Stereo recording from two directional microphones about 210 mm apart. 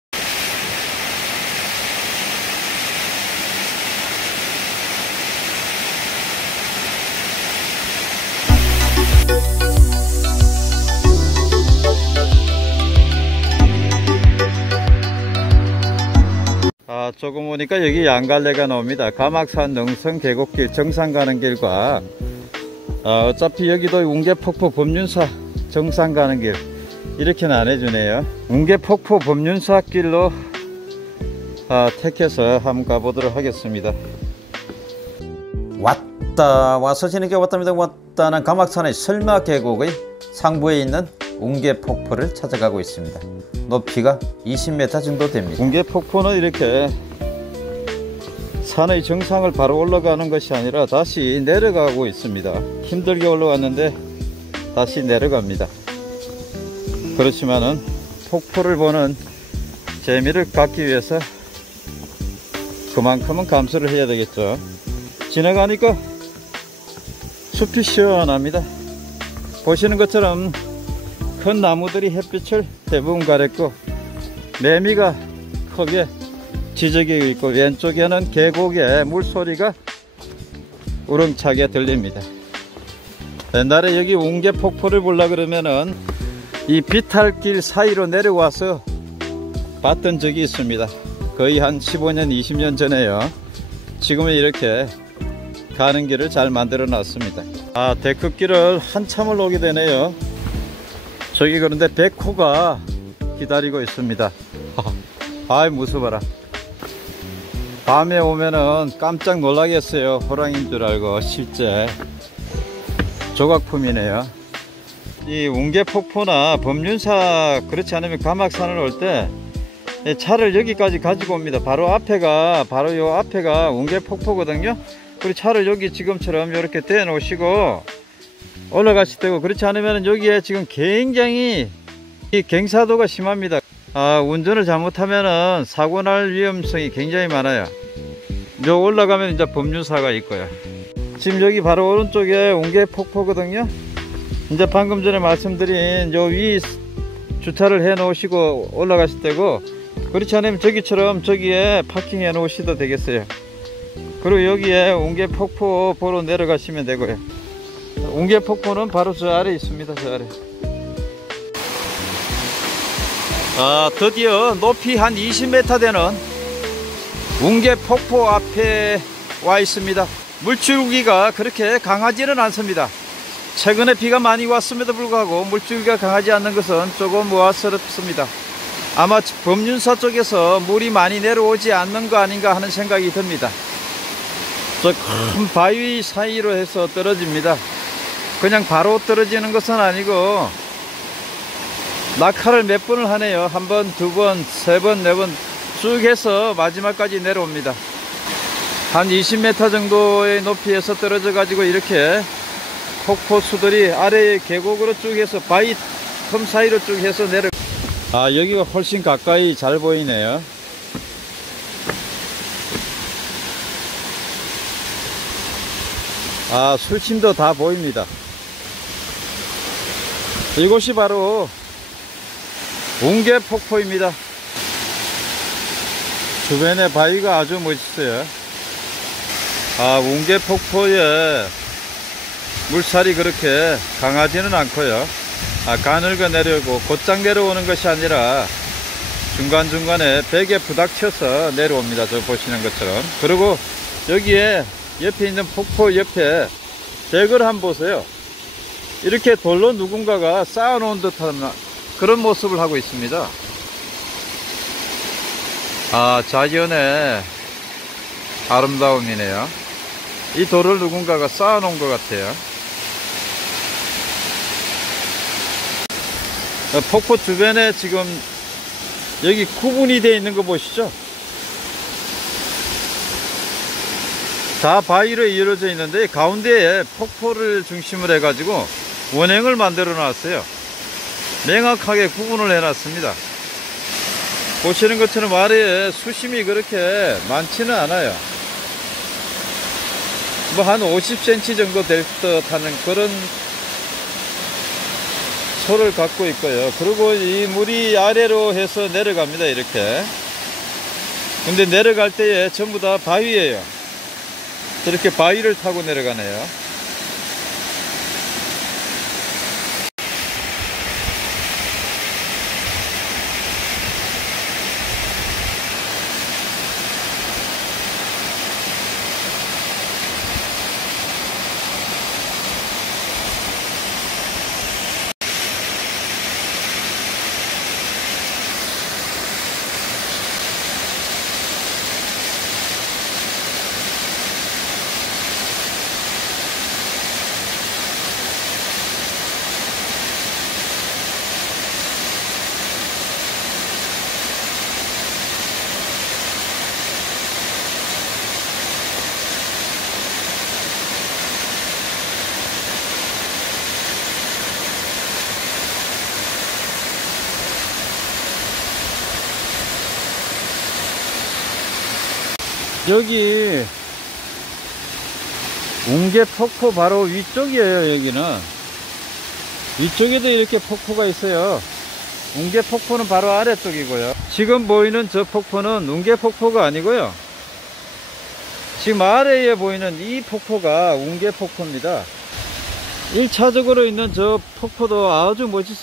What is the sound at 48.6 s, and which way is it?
Speech, 20° right (ahead or behind).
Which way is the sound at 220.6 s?
25° right (ahead or behind).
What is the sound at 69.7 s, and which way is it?
Speech, 20° right (ahead or behind).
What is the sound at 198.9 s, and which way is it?
Speech, centre (ahead or behind).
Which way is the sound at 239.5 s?
Centre (ahead or behind).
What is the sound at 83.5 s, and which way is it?
Speech, 20° right (ahead or behind).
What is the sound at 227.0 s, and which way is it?
Speech, 15° right (ahead or behind).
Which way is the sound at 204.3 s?
5° right (ahead or behind).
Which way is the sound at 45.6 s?
15° right (ahead or behind).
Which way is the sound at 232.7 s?
Centre (ahead or behind).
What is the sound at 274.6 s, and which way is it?
Speech, 5° right (ahead or behind).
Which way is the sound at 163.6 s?
5° right (ahead or behind).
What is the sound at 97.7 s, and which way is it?
Speech, centre (ahead or behind).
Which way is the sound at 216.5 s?
20° right (ahead or behind).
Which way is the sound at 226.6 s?
20° right (ahead or behind).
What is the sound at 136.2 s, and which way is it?
Speech, centre (ahead or behind).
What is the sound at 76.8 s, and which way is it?
Speech, 25° right (ahead or behind).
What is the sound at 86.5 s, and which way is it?
Speech, 5° right (ahead or behind).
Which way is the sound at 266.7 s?
Centre (ahead or behind).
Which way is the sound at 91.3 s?
25° right (ahead or behind).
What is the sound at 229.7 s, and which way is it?
Speech, centre (ahead or behind).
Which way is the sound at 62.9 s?
20° right (ahead or behind).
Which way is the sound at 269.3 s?
Centre (ahead or behind).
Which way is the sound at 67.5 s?
20° right (ahead or behind).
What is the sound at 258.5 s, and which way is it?
Speech, centre (ahead or behind).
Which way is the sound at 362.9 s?
20° right (ahead or behind).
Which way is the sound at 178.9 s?
Centre (ahead or behind).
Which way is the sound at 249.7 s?
Centre (ahead or behind).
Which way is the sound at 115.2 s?
Centre (ahead or behind).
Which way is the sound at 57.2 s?
20° right (ahead or behind).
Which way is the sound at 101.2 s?
10° right (ahead or behind).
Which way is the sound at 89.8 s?
30° right (ahead or behind).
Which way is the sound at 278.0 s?
Centre (ahead or behind).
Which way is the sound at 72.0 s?
25° right (ahead or behind).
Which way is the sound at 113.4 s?
20° right (ahead or behind).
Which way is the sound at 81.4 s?
25° right (ahead or behind).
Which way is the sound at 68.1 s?
20° right (ahead or behind).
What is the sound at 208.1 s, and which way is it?
Speech, 30° right (ahead or behind).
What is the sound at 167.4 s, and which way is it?
Speech, 5° right (ahead or behind).